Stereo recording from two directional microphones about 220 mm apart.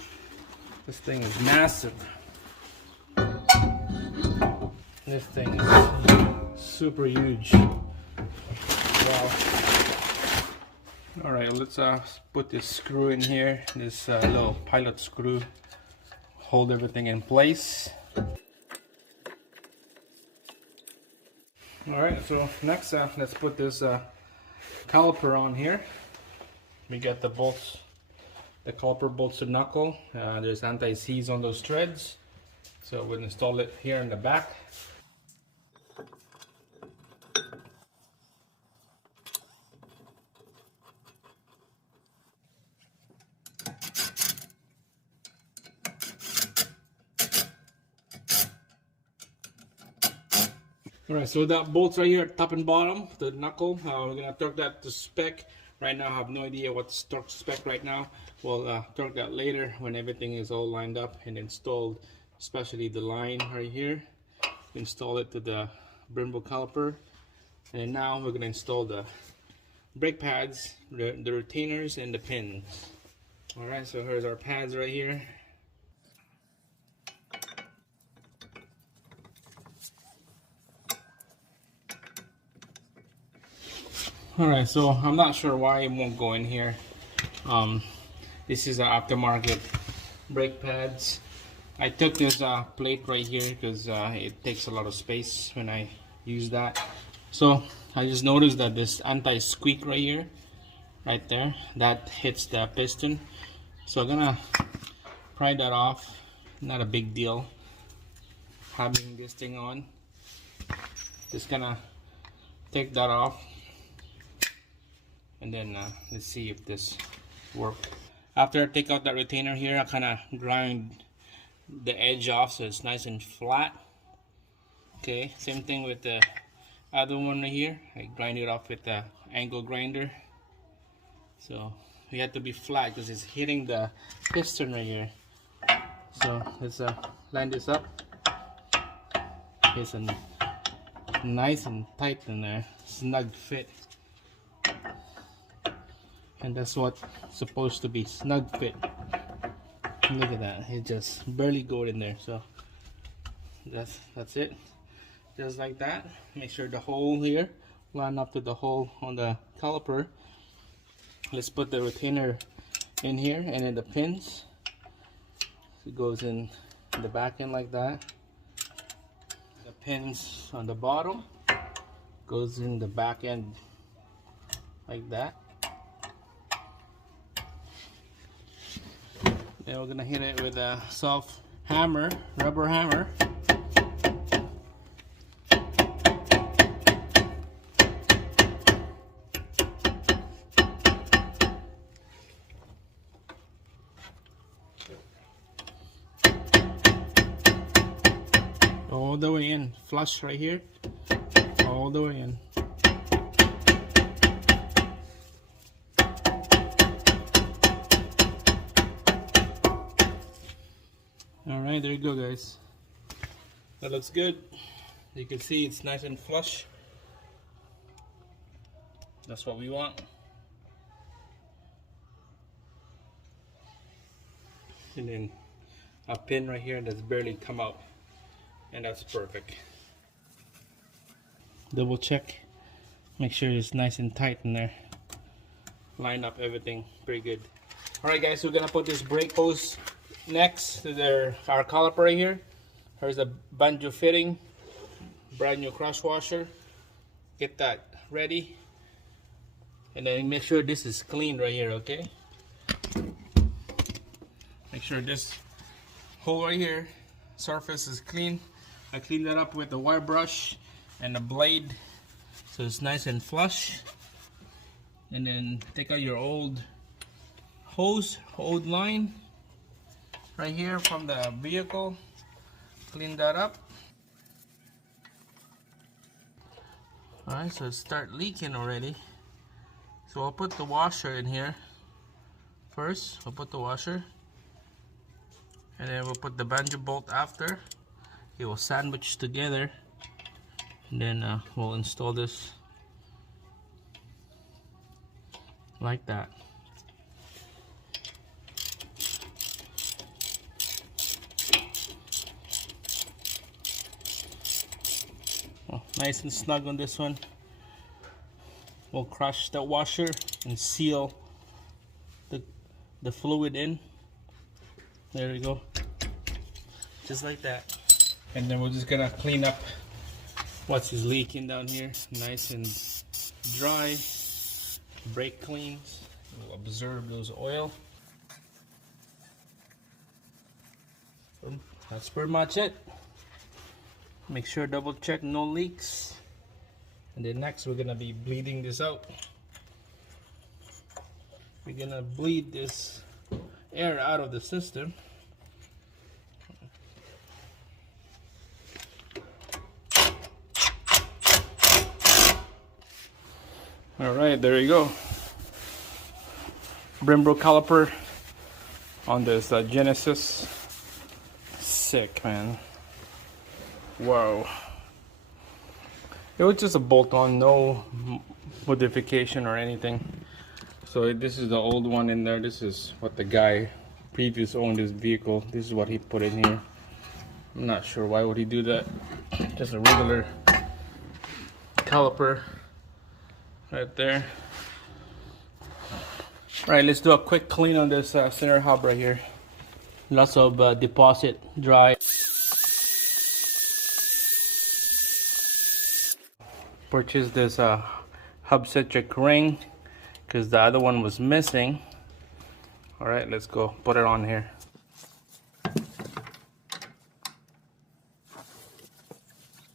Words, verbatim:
This thing is massive. This thing is super huge. Wow. All right, let's uh, put this screw in here. This uh, little pilot screw. Hold everything in place. All right, so next uh, let's put this uh, caliper on here. We get the bolts, the caliper bolts to knuckle. Uh, there's anti-seize on those threads, so we'll install it here in the back. Alright, so that bolts right here, top and bottom, the knuckle, uh, we're gonna torque that to spec. Right now I have no idea what's torque spec right now. We'll uh, torque that later when everything is all lined up and installed, especially the line right here. Install it to the Brembo caliper. And now we're gonna install the brake pads, the, the retainers, and the pins. Alright, so here's our pads right here. Alright, so I'm not sure why it won't go in here. Um, this is an aftermarket brake pads. I took this uh, plate right here because uh, it takes a lot of space when I use that. So I just noticed that this anti-squeak right here, right there, that hits the piston. So I'm gonna pry that off. Not a big deal having this thing on. Just gonna take that off. And then uh, let's see if this works. After I take out that retainer here, I kind of grind the edge off so it's nice and flat. Okay, same thing with the other one right here. I grind it off with the angle grinder. So we have to be flat because it's hitting the piston right here. So let's uh, line this up. It's a nice and tight in there, snug fit. And that's what's supposed to be, snug fit. Look at that, it just barely got in there. So that's that's it, just like that. Make sure the hole here line up to the hole on the caliper. Let's put the retainer in here, and then the pins. It goes in the back end like that. The pins on the bottom goes in the back end like that. Then we're gonna hit it with a soft hammer, rubber hammer. All the way in, flush right here, all the way in. Alright, there you go, guys. That looks good. You can see it's nice and flush. That's what we want. And then a pin right here that's barely come out, and that's perfect. Double check, make sure it's nice and tight in there. Line up everything pretty good. Alright guys, so we're gonna put this brake hose next to their our caliper right here. Here's the banjo fitting, brand new cross washer. Get that ready, and then make sure this is clean right here, okay? Make sure this hole right here, surface is clean. I cleaned that up with the wire brush and the blade, so it's nice and flush. And then take out your old hose, old line right here from the vehicle. Clean that up. Alright, so it start leaking already. So I'll put the washer in here first. I'll put the washer, and then we'll put the banjo bolt after. It will sandwich together, and then uh, we'll install this like that. Oh, nice and snug on this one. We'll crush the washer and seal the, the fluid in. There we go. Just like that. And then we're just gonna clean up what's leaking down here. Nice and dry. Brake cleans. We'll absorb those oil. That's pretty much it. Make sure double check no leaks. And then next we're gonna be bleeding this out. We're gonna bleed this air out of the system. Alright, there you go. Brembo caliper on this uh, Genesis. Sick, man. Wow. It was just a bolt-on, no modification or anything. So this is the old one in there. This is what the guy previous owned this vehicle. This is what he put in here. I'm not sure why would he do that. Just a regular caliper right there. Alright, let's do a quick clean on this uh, center hub right here. Lots of uh, deposit, dry. Purchased this uh, hub centric ring because the other one was missing. Alright, let's go put it on here.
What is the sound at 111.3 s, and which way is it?
Speech, 25° right (ahead or behind).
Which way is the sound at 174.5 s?
15° right (ahead or behind).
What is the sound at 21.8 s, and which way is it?
Speech, 40° right (ahead or behind).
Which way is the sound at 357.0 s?
10° right (ahead or behind).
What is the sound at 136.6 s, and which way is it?
Speech, 20° right (ahead or behind).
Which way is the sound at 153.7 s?
35° right (ahead or behind).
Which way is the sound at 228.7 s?
35° right (ahead or behind).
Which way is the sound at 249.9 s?
25° right (ahead or behind).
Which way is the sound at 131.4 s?
35° right (ahead or behind).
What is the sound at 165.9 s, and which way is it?
Speech, 25° right (ahead or behind).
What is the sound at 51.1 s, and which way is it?
Speech, 30° right (ahead or behind).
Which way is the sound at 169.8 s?
25° right (ahead or behind).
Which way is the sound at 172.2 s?
15° right (ahead or behind).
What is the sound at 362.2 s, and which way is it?
Speech, 15° right (ahead or behind).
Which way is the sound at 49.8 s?
Centre (ahead or behind).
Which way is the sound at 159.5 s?
30° right (ahead or behind).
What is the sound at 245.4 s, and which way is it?
A man's voice, 30° right (ahead or behind).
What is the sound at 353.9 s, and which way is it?
Speech, 10° right (ahead or behind).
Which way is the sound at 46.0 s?
Centre (ahead or behind).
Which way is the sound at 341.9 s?
35° right (ahead or behind).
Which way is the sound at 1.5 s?
45° left (ahead or behind).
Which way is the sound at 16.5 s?
40° left (ahead or behind).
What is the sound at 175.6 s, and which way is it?
Tick-tock, 5° right (ahead or behind).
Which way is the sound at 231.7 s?
35° right (ahead or behind).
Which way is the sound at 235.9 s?
30° right (ahead or behind).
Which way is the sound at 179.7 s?
15° right (ahead or behind).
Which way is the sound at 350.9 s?
15° left (ahead or behind).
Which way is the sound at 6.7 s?
35° left (ahead or behind).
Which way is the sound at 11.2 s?
45° left (ahead or behind).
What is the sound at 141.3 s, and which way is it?
Speech, 25° right (ahead or behind).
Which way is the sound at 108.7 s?
30° right (ahead or behind).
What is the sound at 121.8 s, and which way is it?
Speech, 35° right (ahead or behind).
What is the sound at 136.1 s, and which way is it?
Music, 20° right (ahead or behind).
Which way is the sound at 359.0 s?
10° right (ahead or behind).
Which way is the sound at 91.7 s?
35° right (ahead or behind).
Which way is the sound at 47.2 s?
Centre (ahead or behind).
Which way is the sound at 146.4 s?
30° right (ahead or behind).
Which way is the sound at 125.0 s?
30° right (ahead or behind).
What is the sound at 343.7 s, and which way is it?
Speech, 35° right (ahead or behind).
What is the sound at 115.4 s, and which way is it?
Speech, 30° right (ahead or behind).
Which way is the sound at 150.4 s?
30° right (ahead or behind).